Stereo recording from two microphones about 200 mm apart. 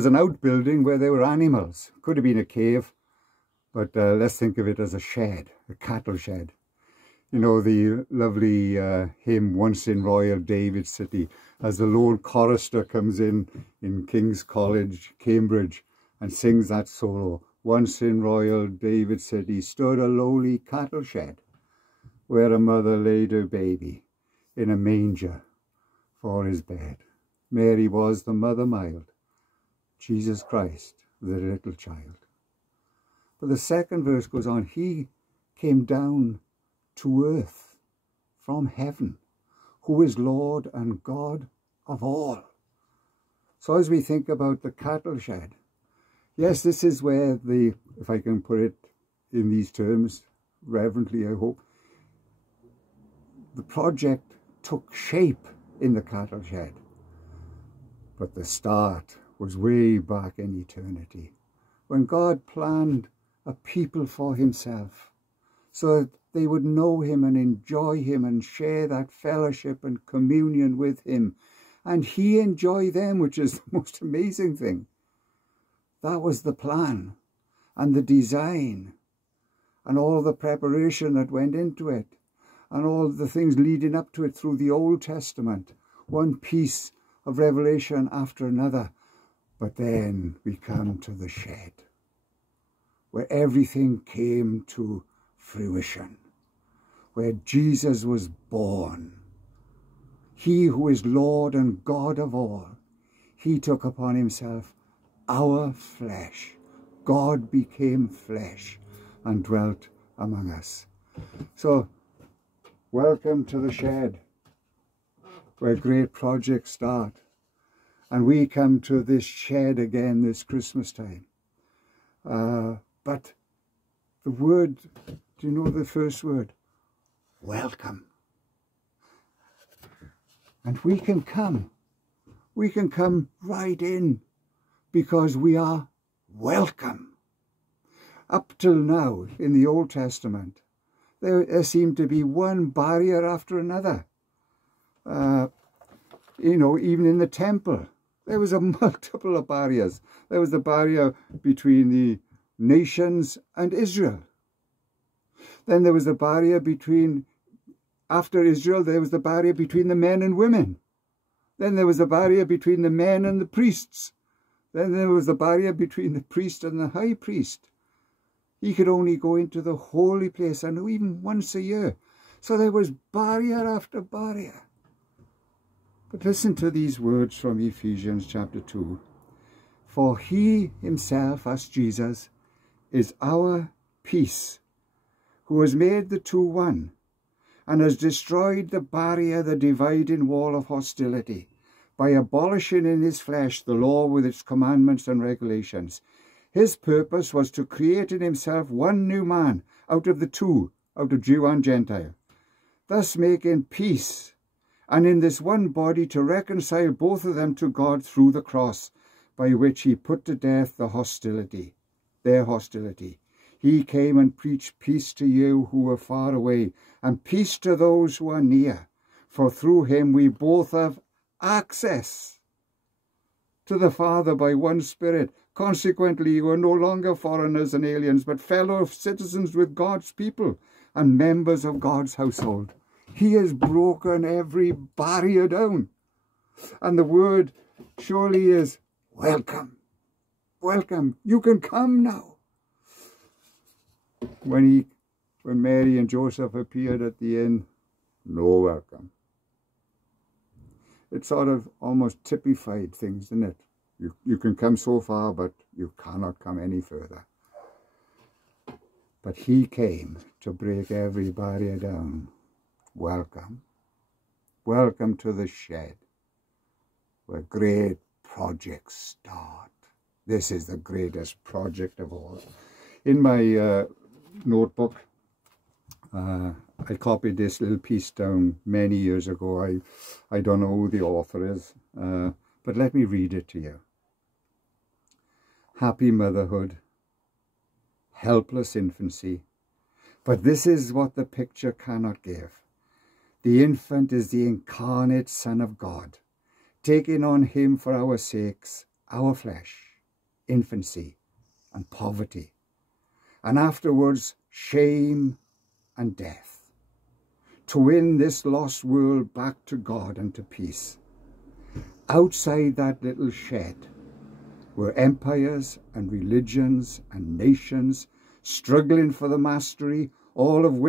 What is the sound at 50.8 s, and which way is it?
Speech, 30° right (ahead or behind).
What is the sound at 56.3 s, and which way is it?
Speech, 30° right (ahead or behind).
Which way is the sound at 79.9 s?
30° right (ahead or behind).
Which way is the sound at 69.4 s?
30° right (ahead or behind).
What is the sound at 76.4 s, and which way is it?
Speech, 30° right (ahead or behind).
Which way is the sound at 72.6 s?
30° right (ahead or behind).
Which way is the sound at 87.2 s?
30° right (ahead or behind).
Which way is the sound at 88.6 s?
30° right (ahead or behind).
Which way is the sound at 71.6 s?
30° right (ahead or behind).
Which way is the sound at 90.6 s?
30° right (ahead or behind).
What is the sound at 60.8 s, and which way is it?
Speech, 25° right (ahead or behind).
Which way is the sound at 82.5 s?
30° right (ahead or behind).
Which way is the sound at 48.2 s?
35° right (ahead or behind).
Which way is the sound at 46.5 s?
30° right (ahead or behind).